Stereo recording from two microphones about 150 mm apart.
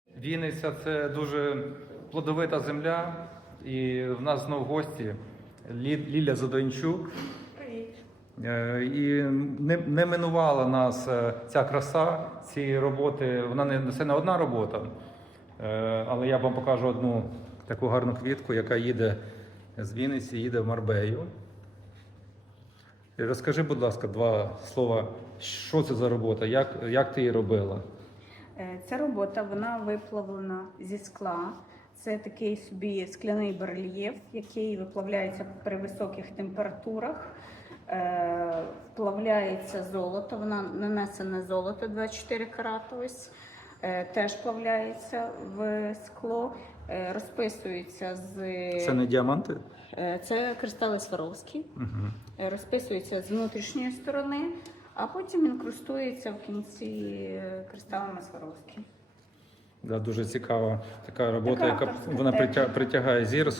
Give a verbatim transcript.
Вінниця – це дуже плодовита земля, і в нас знову гості Ліля Задончук. Привіт. І не, не минувала нас ця краса, ці роботи, вона не, це не одна робота, але я вам покажу одну таку гарну квітку, яка їде з Вінниці, їде в Марбею. Розкажи, будь ласка, два слова, що це за робота, як, як ти її робила? Ця робота, вона виплавлена зі скла. Це такий собі скляний барельєф, який виплавляється при високих температурах. Е, вплавляється золото, вона нанесена золото двадцять чотири карати, ось, е, теж вплавляється в скло, е, розписується з... Це не діаманти? Е, це кристали Сваровські. Угу. Е, розписується з внутрішньої сторони, а потім інкрустується в кінці кристалами Сваровські. Да, дуже цікава така робота, така яка вона притягає зір.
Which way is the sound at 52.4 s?
40° left (ahead or behind).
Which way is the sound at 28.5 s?
10° left (ahead or behind).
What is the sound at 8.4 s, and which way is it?
Mantra, 20° left (ahead or behind).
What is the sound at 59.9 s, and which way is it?
A woman's voice, 25° left (ahead or behind).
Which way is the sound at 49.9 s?
40° left (ahead or behind).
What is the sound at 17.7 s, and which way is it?
Mantra, 15° left (ahead or behind).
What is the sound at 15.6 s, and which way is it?
Speech, 5° left (ahead or behind).